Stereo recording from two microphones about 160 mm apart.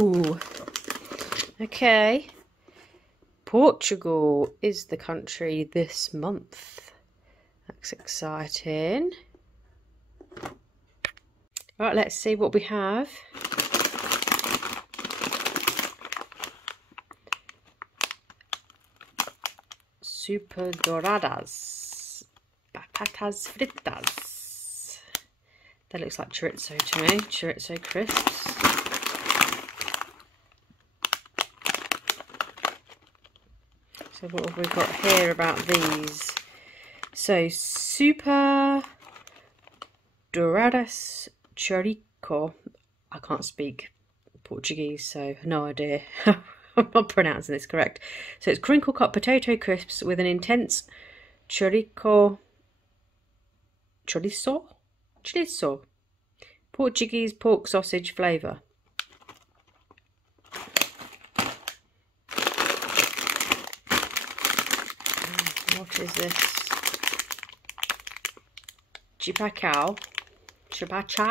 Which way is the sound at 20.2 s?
5° right (ahead or behind).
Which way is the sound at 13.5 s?
20° left (ahead or behind).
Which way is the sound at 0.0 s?
Centre (ahead or behind).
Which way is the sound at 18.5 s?
10° left (ahead or behind).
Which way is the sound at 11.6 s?
5° right (ahead or behind).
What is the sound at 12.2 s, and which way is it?
Speech, 5° right (ahead or behind).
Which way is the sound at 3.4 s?
Centre (ahead or behind).